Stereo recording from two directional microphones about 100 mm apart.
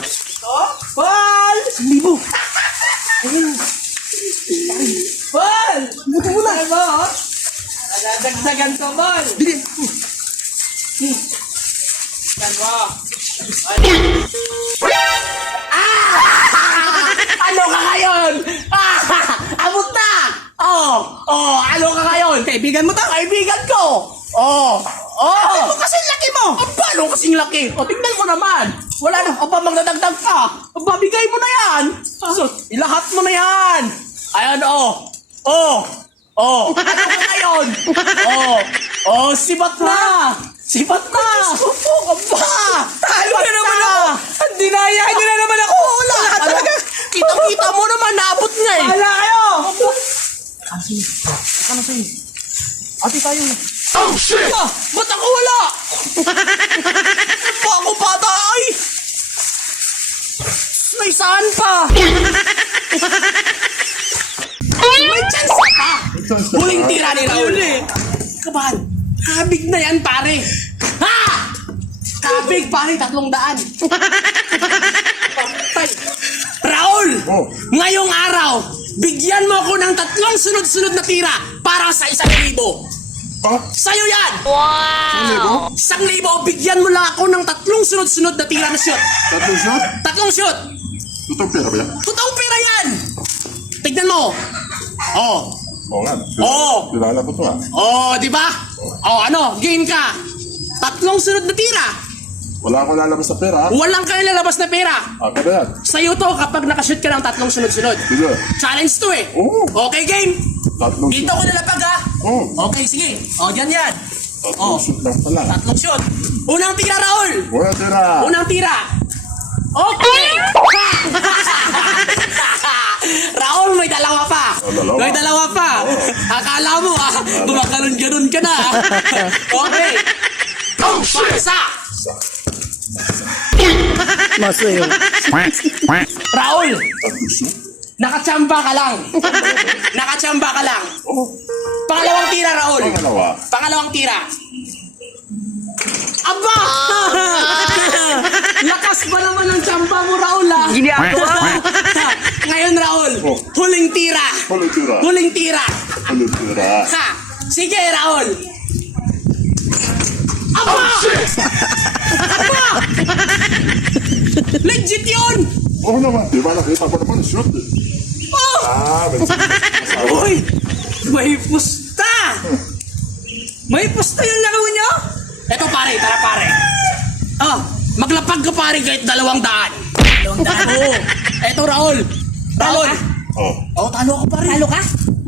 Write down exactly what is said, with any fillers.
Ito? Paul! Libo! Ayun! Paul! Buto mo na! Ano mo? Nadadagdagan ko, Paul! Bili! Yan mo! Ano ka ngayon? Abot na! Oh! Oh! Ano ka ngayon? Kaibigan mo to? Kaibigan ko! Oh! Oh! Ano kasing laki mo? Ang paano kasing laki? O, tignan mo naman! Wala na, o pa magdadagdag ka! Babigay mo na yan! So, ilahat mo na yan! Ayan, oh! Oh! Oh! Ano ka ngayon? Oh! Oh! Sibat na! Sibat na! Supo ka ba? Talo na naman ako! Ang dinaya nyo na naman ako! Wala ka talaga! Kita-kita mo naman, naabot nga eh! Wala kayo! Kasi, saka na sa'yo. Ate tayo na. Oh shit! Ah, ba't ako wala? Pa ako bata ay! May saan pa? May chance pa! Huling tira ni Raul eh! Kabahan, kabig na yan pare! Ha! Kabig pare, tatlong daan! Raul! Oh. Ngayong araw, bigyan mo ako ng tatlong sunod-sunod na tira para sa isang libo! Huh? Sa'yo yan! Wow! Isang libo, bigyan mo lang ako ng tatlong sunod-sunod na tira na shoot. Tatlong shoot? Tatlong shoot! Totoong pera ba yan? Totoong pera yan! Tignan mo! Oh! Oo nga. Oo! Kilala ko to ah. Oo, di ba? Oh, ano? Game ka! Tatlong sunod na tira! Wala akong lalabas na pera. Walang kang lalabas na pera. Ah, kada yan. Sa'yo to kapag nakashoot ka ng tatlong sunod-sunod. Sige. Challenge to eh. Oo. Okay, game. Tatlong shoot. Dito ko nalapag ha. Oo. Okay, sige. O, dyan yan. Tatlong oh. shoot lang pala. Tatlong shoot. Unang tira, Raul. Unang tira. Unang tira. Okay. Raul, may dalawa pa. Oh, dalawa. May dalawa pa. Oh. Akala mo ah, gumaganon-ganon ka na. Okay. Oh, paksa. Masayo. Raul, nakachamba ka lang. Nakachamba ka lang. Pangalawang tira, Raul. Pangalawa. Pangalawang tira. Aba! Lakas ba naman ang chamba mo, Raul, ha? Ginagawa. Ngayon, Raul, oh. huling tira. Huling tira. Huling tira. Huling tira. Ha! Sige, Raul. Aba! Oh, aba! Legit yun! Oo naman, di ba nakita ko naman shoot eh. Oh! Ah, may Uy! May pusta! May pusta yung laro nyo? Eto pare, tara pare. Oh, maglapag ka pare kahit dalawang daan. Dalawang daan? Oo. Eto Raul. Raul. Oh. Oh, talo ako pare. Talo ka?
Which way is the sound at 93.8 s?
Centre (ahead or behind).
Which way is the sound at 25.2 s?
5° left (ahead or behind).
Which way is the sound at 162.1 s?
Centre (ahead or behind).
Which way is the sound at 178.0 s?
5° right (ahead or behind).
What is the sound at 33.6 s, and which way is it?
Speech, 5° left (ahead or behind).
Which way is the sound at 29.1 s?
10° left (ahead or behind).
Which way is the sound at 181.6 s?
15° right (ahead or behind).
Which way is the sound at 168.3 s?
Centre (ahead or behind).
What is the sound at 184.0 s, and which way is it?
A man's voice, centre (ahead or behind).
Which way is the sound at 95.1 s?
Centre (ahead or behind).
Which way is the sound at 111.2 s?
30° left (ahead or behind).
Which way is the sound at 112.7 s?
55° left (ahead or behind).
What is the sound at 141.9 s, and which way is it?
Speech, 5° right (ahead or behind).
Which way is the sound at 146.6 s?
Centre (ahead or behind).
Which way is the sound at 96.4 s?
Centre (ahead or behind).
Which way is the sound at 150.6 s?
Centre (ahead or behind).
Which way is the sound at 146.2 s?
5° right (ahead or behind).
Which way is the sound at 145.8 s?
20° right (ahead or behind).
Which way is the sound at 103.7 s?
Centre (ahead or behind).